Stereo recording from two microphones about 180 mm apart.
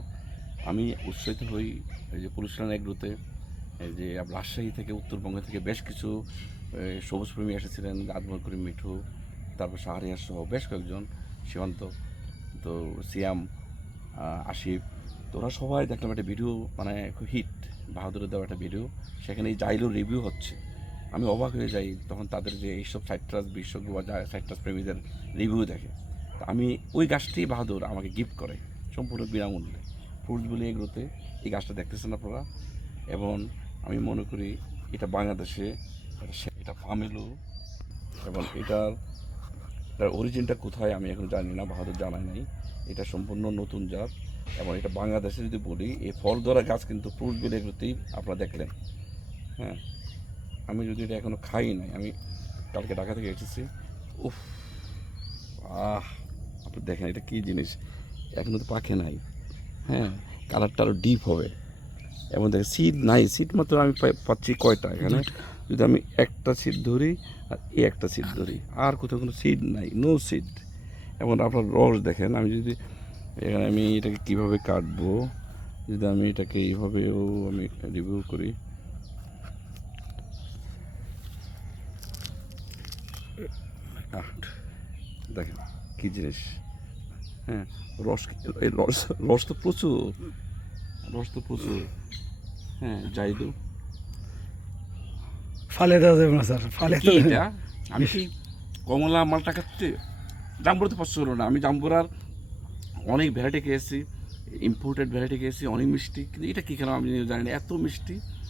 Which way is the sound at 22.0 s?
5° left (ahead or behind).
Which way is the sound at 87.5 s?
15° left (ahead or behind).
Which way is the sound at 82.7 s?
15° right (ahead or behind).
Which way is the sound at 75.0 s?
15° left (ahead or behind).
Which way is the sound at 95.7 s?
10° right (ahead or behind).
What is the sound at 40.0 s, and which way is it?
Speech, centre (ahead or behind).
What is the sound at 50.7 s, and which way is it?
Speech, centre (ahead or behind).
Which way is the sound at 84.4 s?
15° right (ahead or behind).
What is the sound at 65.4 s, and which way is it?
Speech, 15° left (ahead or behind).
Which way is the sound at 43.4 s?
Centre (ahead or behind).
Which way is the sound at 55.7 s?
Centre (ahead or behind).